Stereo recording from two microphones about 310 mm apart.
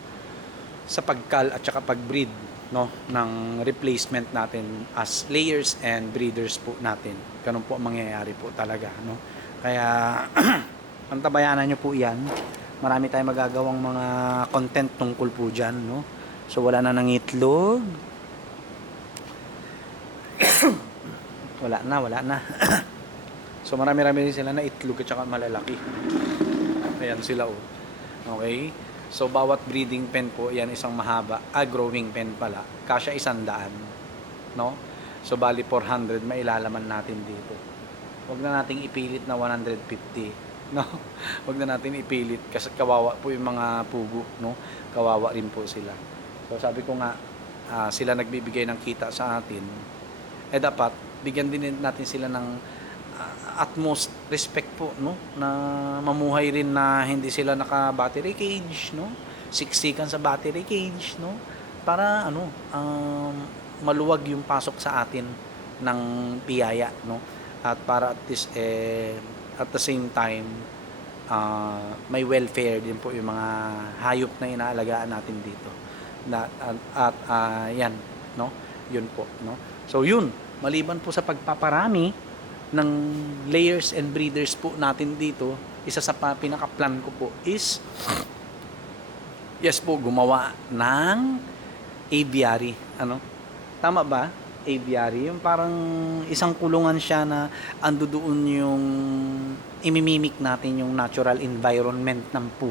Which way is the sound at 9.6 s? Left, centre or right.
Centre.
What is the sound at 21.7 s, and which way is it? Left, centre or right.
Speech, centre.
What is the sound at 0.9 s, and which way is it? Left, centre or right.
Speech, centre.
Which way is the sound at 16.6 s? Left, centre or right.
Centre.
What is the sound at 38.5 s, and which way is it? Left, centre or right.
Speech, centre.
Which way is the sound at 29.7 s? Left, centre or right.
Centre.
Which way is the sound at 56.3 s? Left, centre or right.
Centre.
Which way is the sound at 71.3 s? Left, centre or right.
Centre.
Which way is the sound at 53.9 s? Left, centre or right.
Centre.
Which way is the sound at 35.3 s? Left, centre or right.
Centre.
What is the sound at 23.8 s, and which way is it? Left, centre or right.
Speech, centre.